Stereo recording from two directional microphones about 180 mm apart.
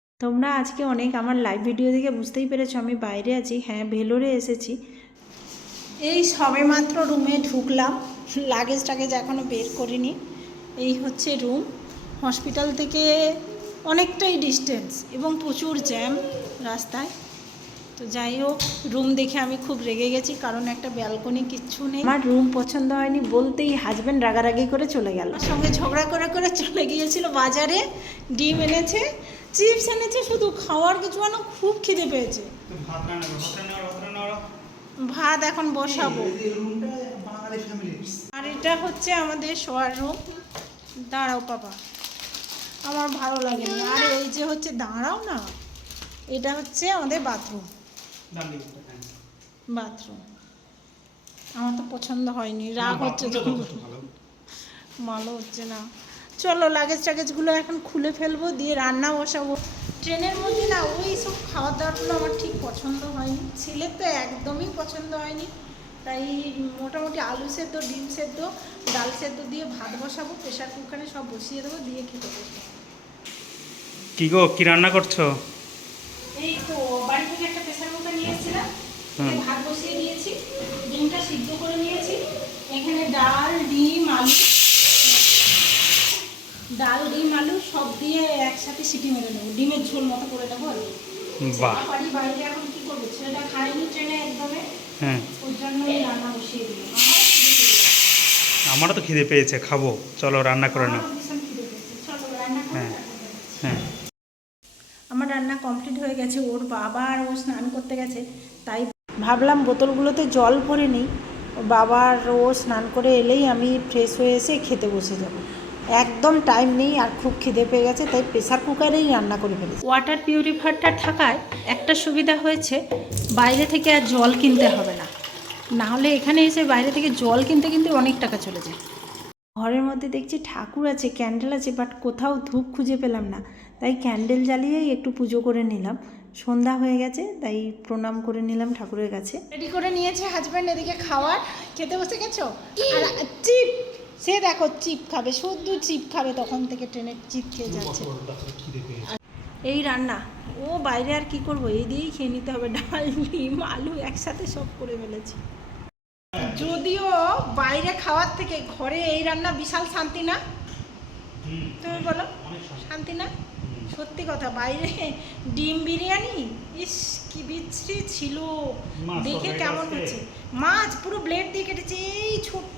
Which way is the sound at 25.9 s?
10° right (ahead or behind).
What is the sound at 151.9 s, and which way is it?
A woman's voice, 5° right (ahead or behind).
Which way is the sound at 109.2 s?
15° left (ahead or behind).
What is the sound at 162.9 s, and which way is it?
A woman's voice, 5° right (ahead or behind).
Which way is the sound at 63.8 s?
Centre (ahead or behind).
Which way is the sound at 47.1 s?
Centre (ahead or behind).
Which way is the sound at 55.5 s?
35° right (ahead or behind).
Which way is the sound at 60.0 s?
Centre (ahead or behind).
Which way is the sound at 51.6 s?
15° left (ahead or behind).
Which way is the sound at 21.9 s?
Centre (ahead or behind).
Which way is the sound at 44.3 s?
20° right (ahead or behind).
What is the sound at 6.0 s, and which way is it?
A woman's voice, 10° right (ahead or behind).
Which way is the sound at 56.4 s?
10° right (ahead or behind).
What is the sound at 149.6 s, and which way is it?
A woman's voice, 5° right (ahead or behind).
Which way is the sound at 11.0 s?
25° right (ahead or behind).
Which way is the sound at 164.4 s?
10° right (ahead or behind).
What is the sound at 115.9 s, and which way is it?
A woman's voice, 15° left (ahead or behind).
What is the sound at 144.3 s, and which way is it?
A woman's voice, 5° left (ahead or behind).